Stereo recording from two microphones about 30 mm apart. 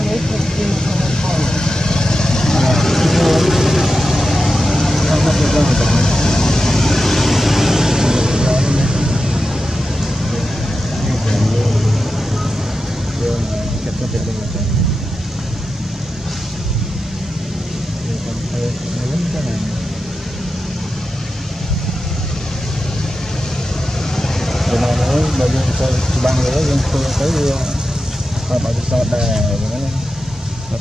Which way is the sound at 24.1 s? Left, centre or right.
Centre.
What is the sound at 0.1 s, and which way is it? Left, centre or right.
Vehicle, centre.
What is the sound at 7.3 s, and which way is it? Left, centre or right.
Vehicle, centre.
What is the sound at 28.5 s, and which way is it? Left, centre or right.
Speech, centre.